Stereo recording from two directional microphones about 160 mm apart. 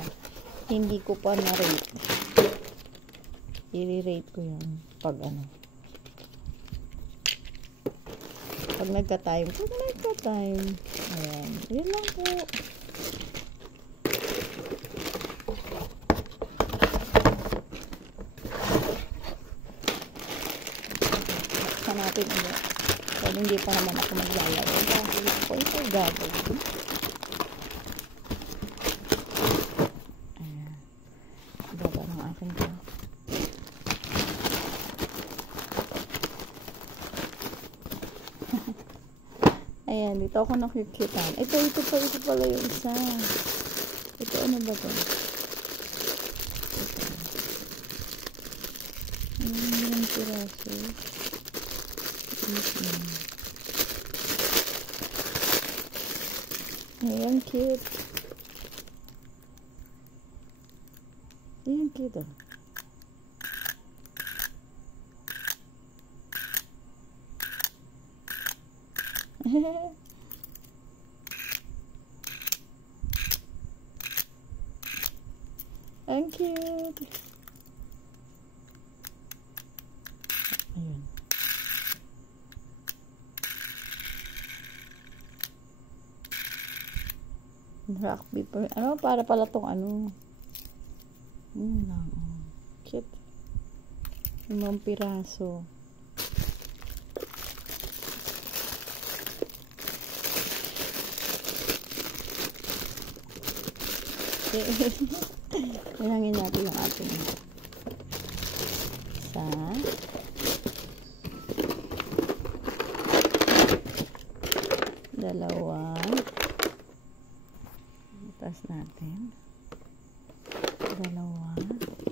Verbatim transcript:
hindi ko pa na-rate. I-rate ko yan pag ano. Pag nagka-time. Pag nagka-time. Ayan. Yun lang po. Buksan natin ulit. Pero hindi pa naman ako maglalaro. Dahil ako ito gagawin. Ayan. Baba ng aking ito. Ayan. Dito ako nakikitan. Ito, ito pa, ito pala yung isa. Ito, ano ba ito? Ito. Ayan yung piraso. Ayan, cute. Ayan, cute. Oh. Ayan, cute. Ayan. Rock paper. Ano? Para pala tong ano. Yun lang. Cute. Limang piraso. Ilangin natin yung ating sa dalawa. Butas natin. Dalawa.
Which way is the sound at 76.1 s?
35° right (ahead or behind).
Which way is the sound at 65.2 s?
20° left (ahead or behind).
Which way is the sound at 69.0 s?
20° left (ahead or behind).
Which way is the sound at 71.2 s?
15° left (ahead or behind).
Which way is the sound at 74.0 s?
20° left (ahead or behind).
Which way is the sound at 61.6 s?
25° right (ahead or behind).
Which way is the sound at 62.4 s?
20° left (ahead or behind).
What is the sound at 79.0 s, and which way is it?
Coin, 20° left (ahead or behind).